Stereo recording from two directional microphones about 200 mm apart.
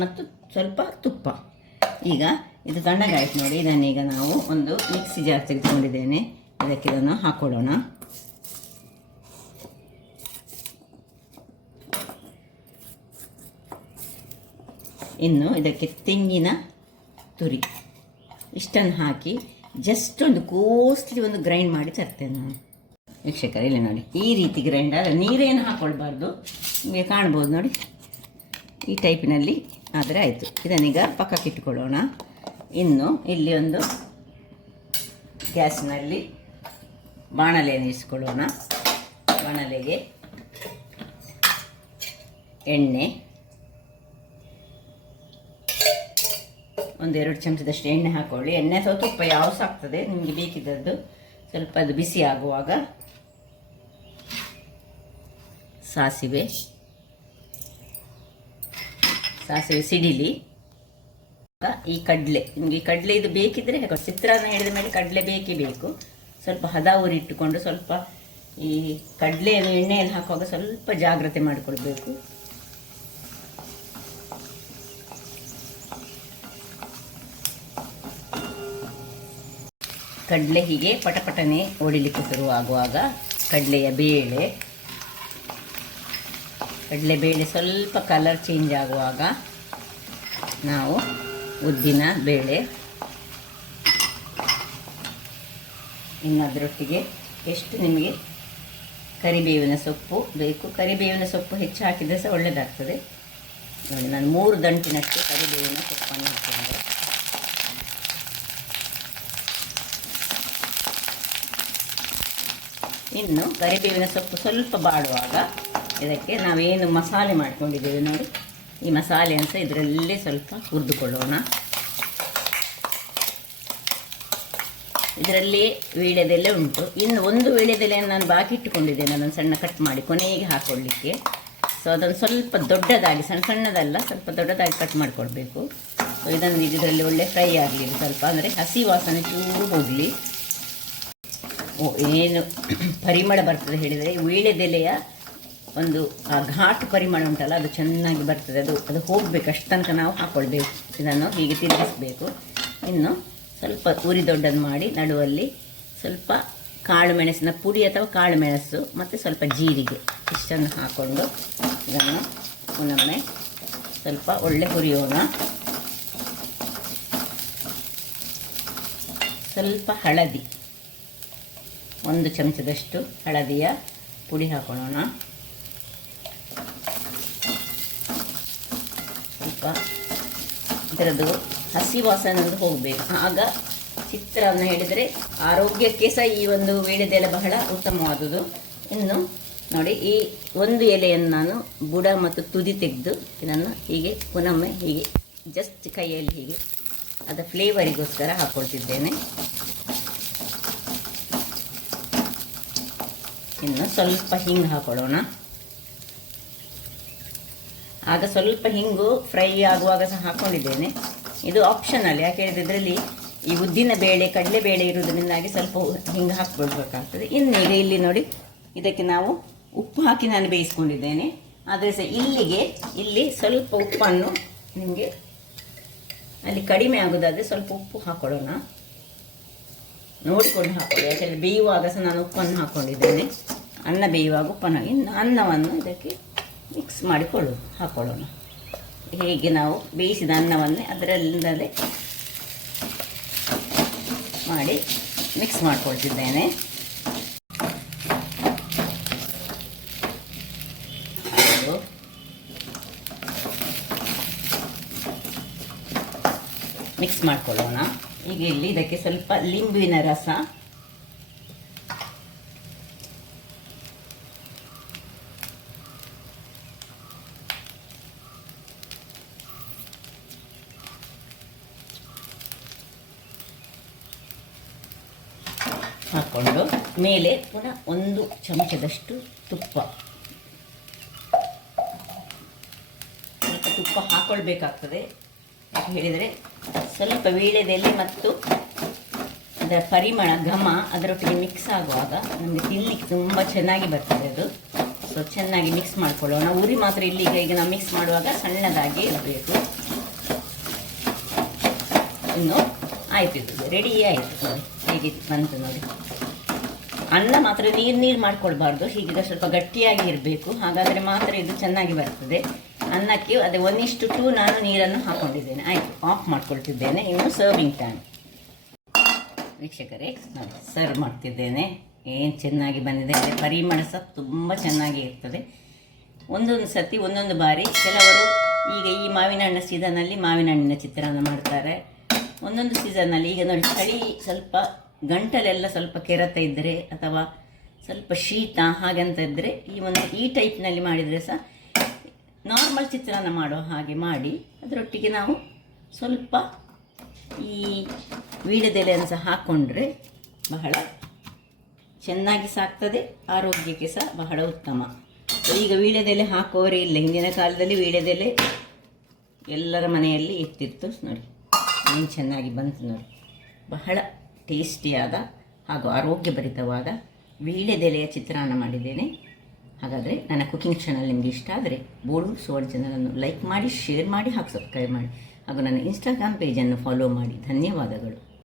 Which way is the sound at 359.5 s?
55° left (ahead or behind).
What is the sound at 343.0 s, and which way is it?
Speech, 65° left (ahead or behind).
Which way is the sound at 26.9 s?
55° left (ahead or behind).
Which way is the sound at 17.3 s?
60° left (ahead or behind).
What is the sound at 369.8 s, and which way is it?
Speech, 65° left (ahead or behind).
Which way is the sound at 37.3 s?
55° left (ahead or behind).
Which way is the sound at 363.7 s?
60° left (ahead or behind).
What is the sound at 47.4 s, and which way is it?
Speech, 60° left (ahead or behind).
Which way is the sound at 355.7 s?
55° left (ahead or behind).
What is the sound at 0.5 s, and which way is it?
Speech, 60° left (ahead or behind).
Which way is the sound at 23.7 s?
55° left (ahead or behind).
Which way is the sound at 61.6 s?
65° left (ahead or behind).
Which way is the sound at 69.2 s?
60° left (ahead or behind).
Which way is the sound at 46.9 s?
60° left (ahead or behind).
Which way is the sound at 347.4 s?
65° left (ahead or behind).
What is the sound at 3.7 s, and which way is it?
Speech, 60° left (ahead or behind).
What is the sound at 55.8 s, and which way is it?
Speech, 60° left (ahead or behind).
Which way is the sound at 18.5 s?
60° left (ahead or behind).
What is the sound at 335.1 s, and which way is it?
Speech, 65° left (ahead or behind).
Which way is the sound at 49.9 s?
60° left (ahead or behind).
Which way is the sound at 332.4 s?
65° left (ahead or behind).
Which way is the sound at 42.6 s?
55° left (ahead or behind).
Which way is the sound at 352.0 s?
60° left (ahead or behind).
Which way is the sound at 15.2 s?
60° left (ahead or behind).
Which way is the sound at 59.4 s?
60° left (ahead or behind).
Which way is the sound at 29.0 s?
50° left (ahead or behind).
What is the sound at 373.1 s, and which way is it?
Speech, 65° left (ahead or behind).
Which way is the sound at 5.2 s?
60° left (ahead or behind).